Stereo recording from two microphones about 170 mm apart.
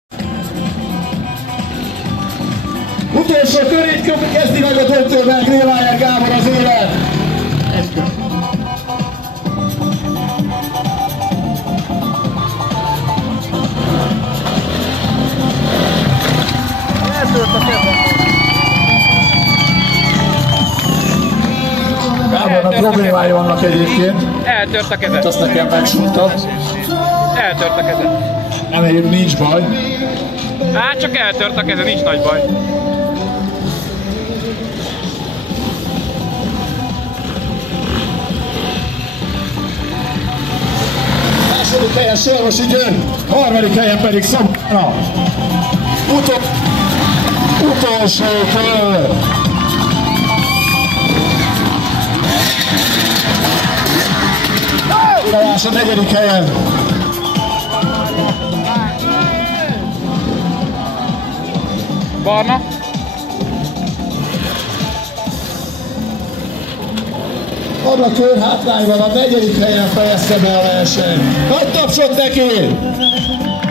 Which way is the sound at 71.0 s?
55° right (ahead or behind).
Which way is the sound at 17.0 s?
15° right (ahead or behind).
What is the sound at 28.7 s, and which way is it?
A man's voice, 50° right (ahead or behind).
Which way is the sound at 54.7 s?
30° right (ahead or behind).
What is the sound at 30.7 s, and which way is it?
Speech, 5° right (ahead or behind).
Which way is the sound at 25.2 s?
20° right (ahead or behind).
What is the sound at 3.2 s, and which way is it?
A man's voice, 60° right (ahead or behind).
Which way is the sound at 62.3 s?
5° left (ahead or behind).